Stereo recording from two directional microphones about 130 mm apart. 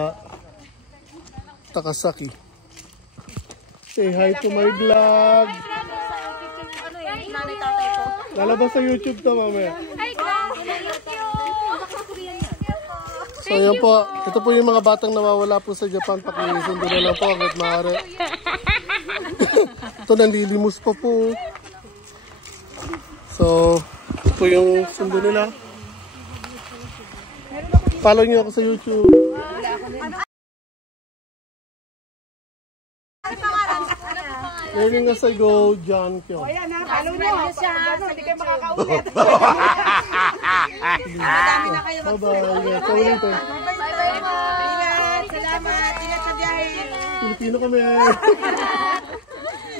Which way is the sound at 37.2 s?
90° right.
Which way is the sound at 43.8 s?
25° right (ahead or behind).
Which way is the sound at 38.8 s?
Centre (ahead or behind).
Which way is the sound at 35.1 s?
50° left (ahead or behind).